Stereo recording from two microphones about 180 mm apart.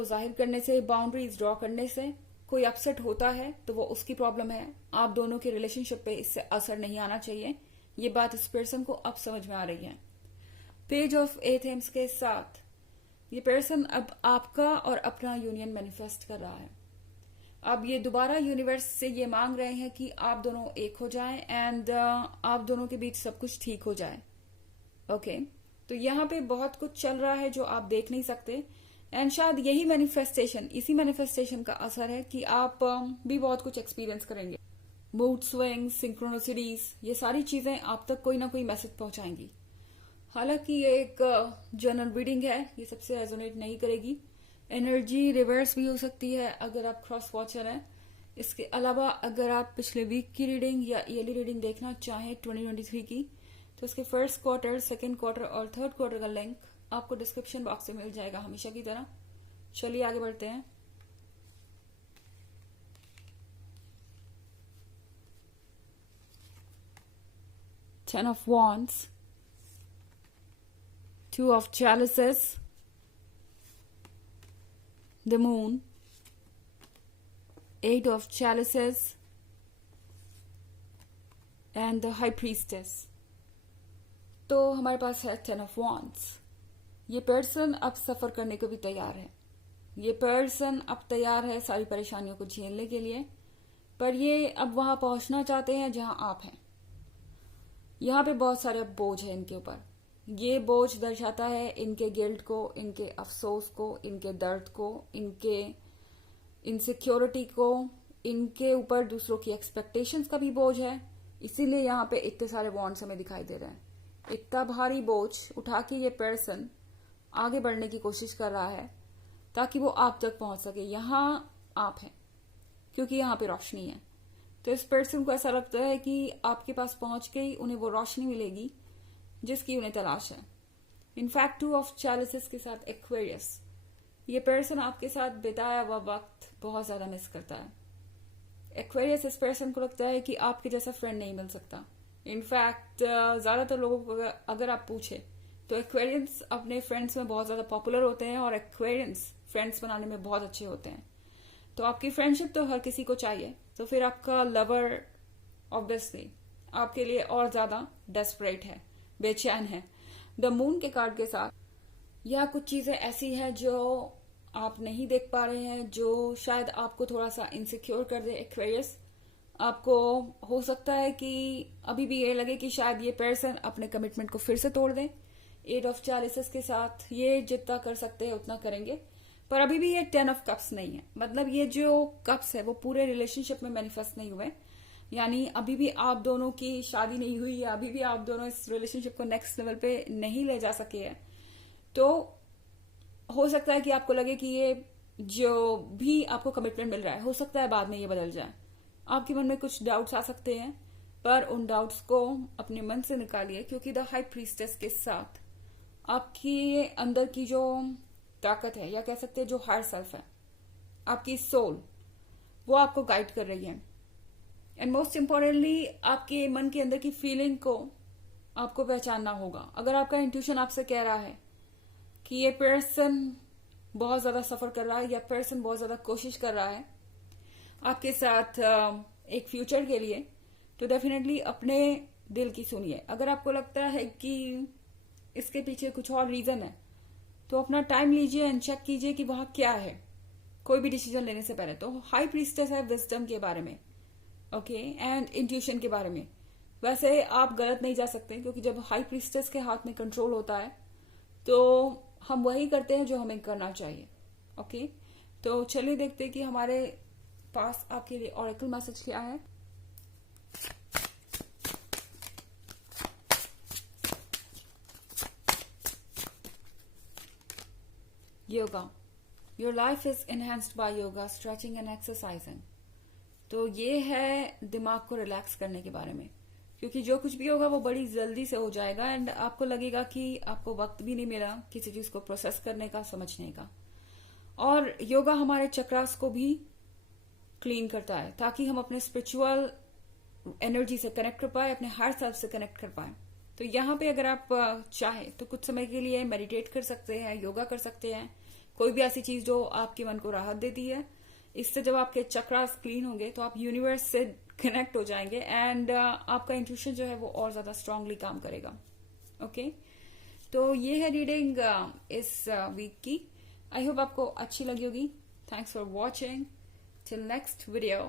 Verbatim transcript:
जाहिर करने से, बाउंड्रीज ड्रॉ करने से कोई अपसेट होता है तो वो उसकी प्रॉब्लम है, आप दोनों के रिलेशनशिप पे इससे असर नहीं आना चाहिए। ये बात इस पर्सन को अब समझ में आ रही है। पेज ऑफ एथेम्स के साथ ये पर्सन अब आपका और अपना यूनियन मैनिफेस्ट कर रहा है। अब ये दोबारा यूनिवर्स से ये मांग रहे हैं कि आप दोनों एक हो जाएं एंड uh, आप दोनों के बीच सब कुछ ठीक हो जाए। Okay okay? तो यहाँ पे बहुत कुछ चल रहा है जो आप देख नहीं सकते एंड शायद यही मैनिफेस्टेशन, इसी मैनिफेस्टेशन का असर है कि आप भी बहुत कुछ एक्सपीरियंस करेंगे। मूड स्विंग्स, सिंक्रोनिसिटीज, ये सारी चीजें आप तक कोई ना कोई मैसेज पहुंचाएंगी। हालांकि ये एक जनरल रीडिंग है, ये सबसे रेजोनेट नहीं करेगी। एनर्जी रिवर्स भी हो सकती है अगर आप क्रॉस वॉचर हैं। इसके अलावा अगर आप पिछले वीक की रीडिंग या ईयरली रीडिंग देखना चाहें ट्वेंटी ट्वेंटी थ्री की, तो इसके फर्स्ट क्वार्टर, सेकेंड क्वार्टर और थर्ड क्वार्टर का लिंक आपको डिस्क्रिप्शन बॉक्स में मिल जाएगा हमेशा की तरह। चलिए आगे बढ़ते हैं। Ten of wands, two of चैलिसेस, the moon, eight of चैलिसेस and the high priestess. तो हमारे पास है टेन ऑफ वॉन्ड्स। ये पर्सन अब सफर करने को भी तैयार है। ये पर्सन अब तैयार है सारी परेशानियों को झेलने के लिए, पर ये अब वहां पहुंचना चाहते हैं जहां आप हैं। यहाँ पे बहुत सारे बोझ है इनके ऊपर। ये बोझ दर्शाता है इनके गिल्ट को, इनके अफसोस को, इनके दर्द को, इनके इनसिक्योरिटी को, इनके ऊपर दूसरों की एक्सपेक्टेशंस का भी बोझ है। इसीलिए यहाँ पे इतने सारे वॉन्ड्स हमें दिखाई दे रहे हैं। इतना भारी बोझ उठा के ये पर्सन आगे बढ़ने की कोशिश कर रहा है ताकि वो आप तक पहुंच सके। यहाँ आप हैं क्योंकि यहाँ पे रोशनी है, तो इस पर्सन को ऐसा लगता है कि आपके पास पहुंच के ही उन्हें वो रोशनी मिलेगी जिसकी उन्हें तलाश है। इनफैक्ट टू ऑफ चैलिसेस के साथ एक्वेरियस, ये पर्सन आपके साथ बिताया हुआ वक्त बहुत ज्यादा मिस करता है। एक्वेरियस, इस पर्सन को लगता है कि आपके जैसा फ्रेंड नहीं मिल सकता। इनफैक्ट ज्यादातर लोगों को अगर आप पूछे तो एक्वेरियंस अपने फ्रेंड्स में बहुत ज्यादा पॉपुलर होते हैं और एक्वेरियंस फ्रेंड्स बनाने में बहुत अच्छे होते हैं। तो आपकी फ्रेंडशिप तो हर किसी को चाहिए, तो फिर आपका लवर ऑब्वियसली आपके लिए और ज्यादा डेस्परेट है, बेचैन है। द मून के कार्ड के साथ यह कुछ चीजें ऐसी हैं जो आप नहीं देख पा रहे हैं, जो शायद आपको थोड़ा सा इनसिक्योर कर दे एक्वेरियस। आपको हो सकता है कि अभी भी ये लगे कि शायद ये पर्सन अपने कमिटमेंट को फिर से तोड़ दें। एट ऑफ चालीसेस के साथ ये जितना कर सकते हैं उतना करेंगे, पर अभी भी ये टेन ऑफ कप्स नहीं है। मतलब ये जो कप्स है वो पूरे रिलेशनशिप में मैनिफेस्ट नहीं हुए, यानी अभी भी आप दोनों की शादी नहीं हुई है, अभी भी आप दोनों इस रिलेशनशिप को नेक्स्ट लेवल पे नहीं ले जा सके हैं। तो हो सकता है कि आपको लगे कि ये जो भी आपको कमिटमेंट मिल रहा है, हो सकता है बाद में ये बदल जाए। आपके मन में कुछ डाउट्स आ सकते हैं, पर उन डाउट्स को अपने मन से निकालिए, क्योंकि द हाई प्रीस्टेस के साथ आपकी अंदर की जो ताकत है, या कह सकते हैं जो हायर सेल्फ है, आपकी सोल, वो आपको गाइड कर रही है। एंड मोस्ट इम्पोर्टेंटली आपके मन के अंदर की फीलिंग को आपको पहचानना होगा। अगर आपका इंट्यूशन आपसे कह रहा है कि ये पर्सन बहुत ज्यादा सफर कर रहा है, या पर्सन बहुत ज्यादा कोशिश कर रहा है आपके साथ एक फ्यूचर के लिए, तो डेफिनेटली अपने दिल की सुनिए। अगर आपको लगता है कि इसके पीछे कुछ और रीजन है, तो अपना टाइम लीजिए एंड चेक कीजिए कि वहां क्या है, कोई भी डिसीजन लेने से पहले। तो हाई प्रीस्टेस है विजडम के बारे में, ओके, एंड इंट्यूशन के बारे में। वैसे आप गलत नहीं जा सकते, क्योंकि जब हाई प्रीस्टेस के हाथ में कंट्रोल होता है तो हम वही करते हैं जो हमें करना चाहिए। ओके, तो चलिए देखते हैं कि हमारे पास आपके लिए ऑरेकल मैसेज क्या है। Yoga, your life is enhanced bye yoga, stretching and exercising. तो ये है दिमाग को रिलैक्स करने के बारे में, क्योंकि जो कुछ भी होगा वो बड़ी जल्दी से हो जाएगा एंड आपको लगेगा कि आपको वक्त भी नहीं मिला किसी चीज को प्रोसेस करने का, समझने का। और योगा हमारे चक्रास को भी क्लीन करता है, ताकि हम अपने स्पिरिचुअल एनर्जी से कनेक्ट कर पाए, अपने हायर सेल्फ से कनेक्ट कर पाए। तो यहाँ पे अगर आप चाहे तो कुछ समय के लिए मेडिटेट कर सकते हैं, योगा कर सकते हैं, कोई भी ऐसी चीज जो आपके मन को राहत देती है। इससे जब आपके चक्रास क्लीन होंगे तो आप यूनिवर्स से कनेक्ट हो जाएंगे एंड आपका इंट्यूशन जो है वो और ज्यादा स्ट्रांगली काम करेगा। ओके, तो ये है रीडिंग इस वीक की। आई होप आपको अच्छी लगी होगी। Thanks for watching. Till next video.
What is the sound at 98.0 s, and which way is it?
Speech, 30° left (ahead or behind).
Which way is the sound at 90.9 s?
30° left (ahead or behind).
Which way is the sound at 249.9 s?
30° left (ahead or behind).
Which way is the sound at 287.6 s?
35° left (ahead or behind).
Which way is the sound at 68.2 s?
30° left (ahead or behind).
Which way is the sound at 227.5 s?
40° left (ahead or behind).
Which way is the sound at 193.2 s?
35° left (ahead or behind).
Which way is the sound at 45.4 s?
55° left (ahead or behind).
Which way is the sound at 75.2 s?
35° left (ahead or behind).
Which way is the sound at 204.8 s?
45° left (ahead or behind).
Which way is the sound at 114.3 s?
20° left (ahead or behind).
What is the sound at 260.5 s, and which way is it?
Shuffling cards, 15° left (ahead or behind).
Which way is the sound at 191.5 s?
35° left (ahead or behind).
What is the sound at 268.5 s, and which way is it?
A woman's voice, 35° left (ahead or behind).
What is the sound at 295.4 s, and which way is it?
A woman's voice, 35° left (ahead or behind).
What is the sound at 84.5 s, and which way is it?
Speech, 30° left (ahead or behind).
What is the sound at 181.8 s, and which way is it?
Speech, 45° left (ahead or behind).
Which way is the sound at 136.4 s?
30° left (ahead or behind).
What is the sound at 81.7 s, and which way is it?
Speech, 35° left (ahead or behind).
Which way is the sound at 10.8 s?
50° left (ahead or behind).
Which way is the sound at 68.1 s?
30° left (ahead or behind).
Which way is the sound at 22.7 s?
40° left (ahead or behind).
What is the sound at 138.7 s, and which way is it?
A woman's voice, 35° left (ahead or behind).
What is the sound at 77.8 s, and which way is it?
A woman's voice, 40° left (ahead or behind).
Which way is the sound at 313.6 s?
30° left (ahead or behind).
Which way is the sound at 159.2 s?
35° left (ahead or behind).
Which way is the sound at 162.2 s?
35° left (ahead or behind).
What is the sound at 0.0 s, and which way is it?
A woman's voice, 40° left (ahead or behind).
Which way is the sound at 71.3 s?
40° left (ahead or behind).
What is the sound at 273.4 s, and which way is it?
Speech, 40° left (ahead or behind).